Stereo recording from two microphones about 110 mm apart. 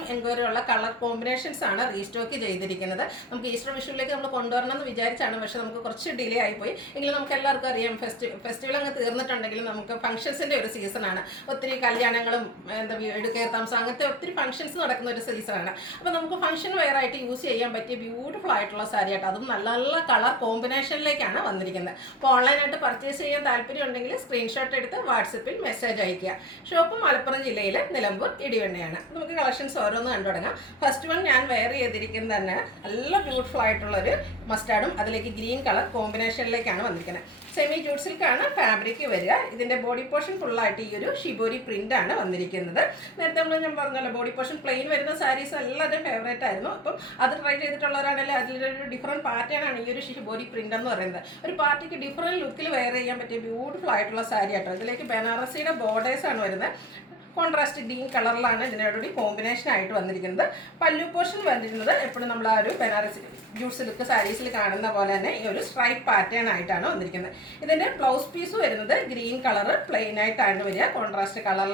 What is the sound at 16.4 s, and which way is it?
A woman's voice, 40° left (ahead or behind).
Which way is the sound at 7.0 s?
50° left (ahead or behind).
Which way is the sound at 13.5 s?
50° left (ahead or behind).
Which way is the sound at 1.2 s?
40° left (ahead or behind).